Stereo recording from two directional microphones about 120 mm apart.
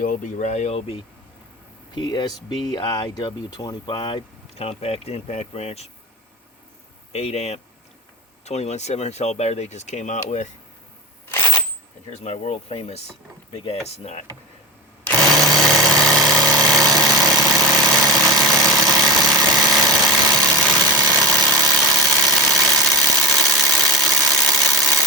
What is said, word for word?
Ryobi, Ryobi P S B I W twenty-five compact impact wrench, eight amp, twenty-one seven hundred cell battery they just came out with. And here's my world famous big ass nut.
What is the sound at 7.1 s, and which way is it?
Speech, 60° left (ahead or behind).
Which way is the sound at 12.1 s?
70° left (ahead or behind).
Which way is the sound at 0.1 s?
90° left.